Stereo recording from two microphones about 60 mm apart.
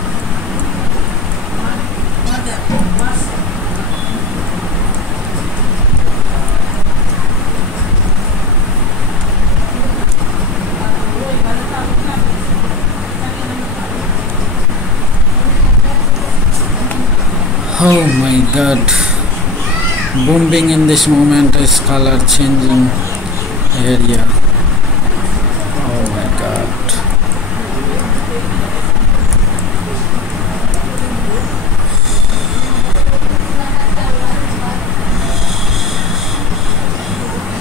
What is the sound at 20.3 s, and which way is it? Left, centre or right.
Speech, centre.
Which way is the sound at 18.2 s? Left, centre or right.
Centre.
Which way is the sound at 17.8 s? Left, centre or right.
Centre.